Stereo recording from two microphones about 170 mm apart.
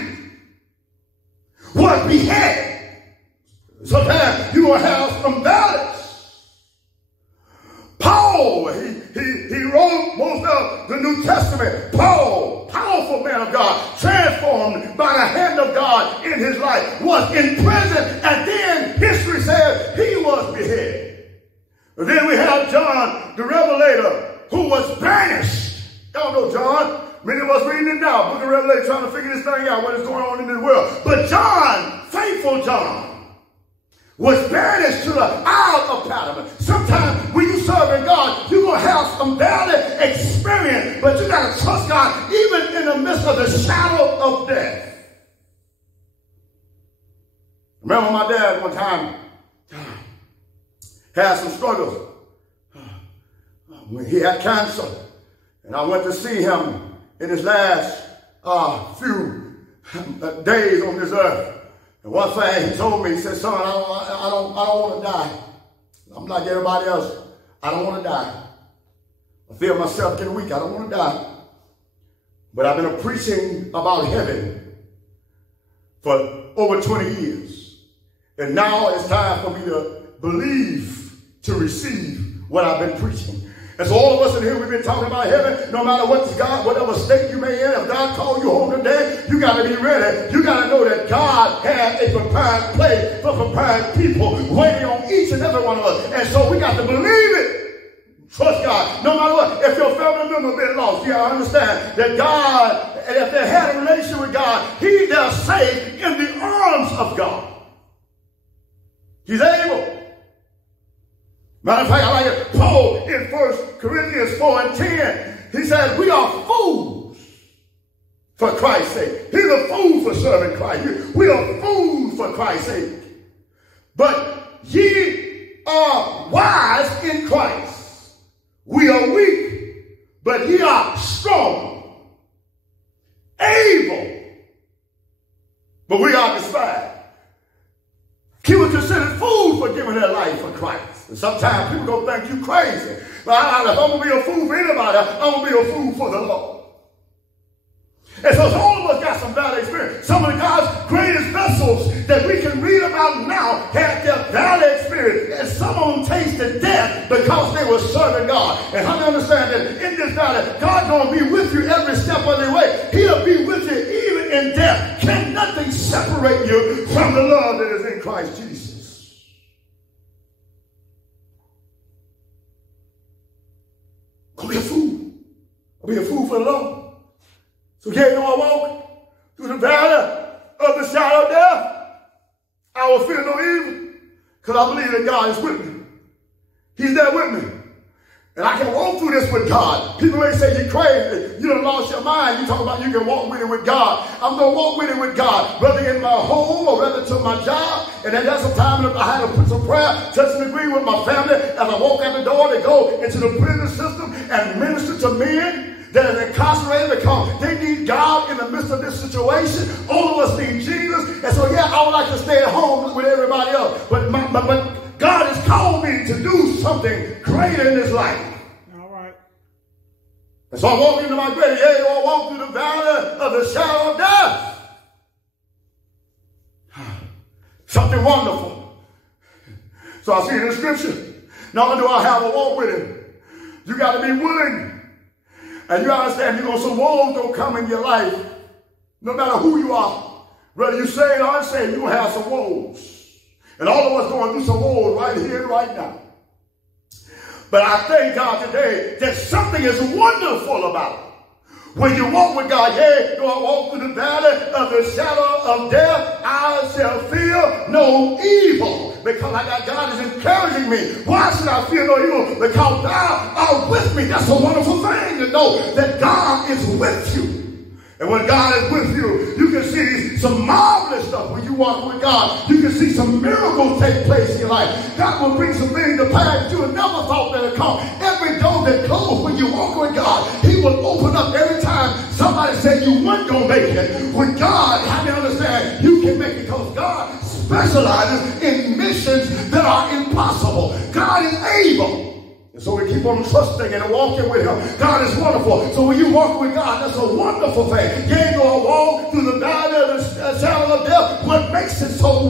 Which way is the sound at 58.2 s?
Centre (ahead or behind).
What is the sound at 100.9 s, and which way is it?
A man's voice, centre (ahead or behind).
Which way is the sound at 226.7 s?
Centre (ahead or behind).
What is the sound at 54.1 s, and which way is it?
A man's voice, centre (ahead or behind).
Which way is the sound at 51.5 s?
Centre (ahead or behind).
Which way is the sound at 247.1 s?
Centre (ahead or behind).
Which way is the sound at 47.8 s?
Centre (ahead or behind).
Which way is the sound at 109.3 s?
Centre (ahead or behind).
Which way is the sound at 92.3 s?
15° right (ahead or behind).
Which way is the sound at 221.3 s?
Centre (ahead or behind).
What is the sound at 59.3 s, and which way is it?
Gasp, centre (ahead or behind).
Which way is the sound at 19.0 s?
10° right (ahead or behind).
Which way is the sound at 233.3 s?
Centre (ahead or behind).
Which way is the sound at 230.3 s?
Centre (ahead or behind).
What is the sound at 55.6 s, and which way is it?
A man's voice, centre (ahead or behind).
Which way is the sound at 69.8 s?
Centre (ahead or behind).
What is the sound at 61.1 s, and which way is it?
A man's voice, 5° right (ahead or behind).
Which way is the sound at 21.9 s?
Centre (ahead or behind).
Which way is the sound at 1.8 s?
Centre (ahead or behind).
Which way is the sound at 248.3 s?
5° right (ahead or behind).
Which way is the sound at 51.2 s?
15° left (ahead or behind).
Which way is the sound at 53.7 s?
Centre (ahead or behind).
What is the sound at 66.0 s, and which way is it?
A man's voice, centre (ahead or behind).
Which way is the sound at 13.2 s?
10° right (ahead or behind).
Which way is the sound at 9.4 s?
Centre (ahead or behind).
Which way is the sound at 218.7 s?
45° right (ahead or behind).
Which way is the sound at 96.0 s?
10° right (ahead or behind).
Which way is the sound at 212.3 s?
5° right (ahead or behind).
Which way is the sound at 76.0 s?
Centre (ahead or behind).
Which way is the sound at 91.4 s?
Centre (ahead or behind).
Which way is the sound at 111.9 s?
Centre (ahead or behind).